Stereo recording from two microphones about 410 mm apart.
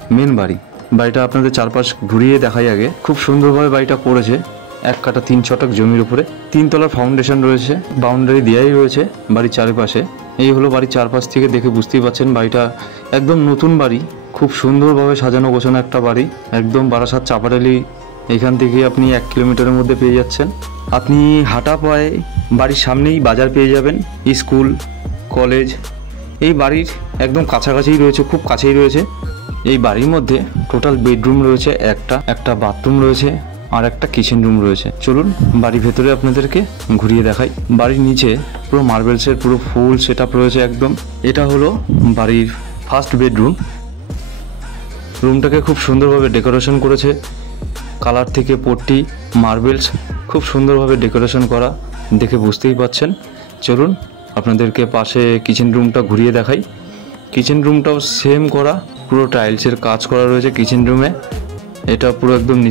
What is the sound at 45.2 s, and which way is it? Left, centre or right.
Speech, left.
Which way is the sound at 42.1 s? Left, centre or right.
Left.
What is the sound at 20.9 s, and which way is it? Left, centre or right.
Speech, left.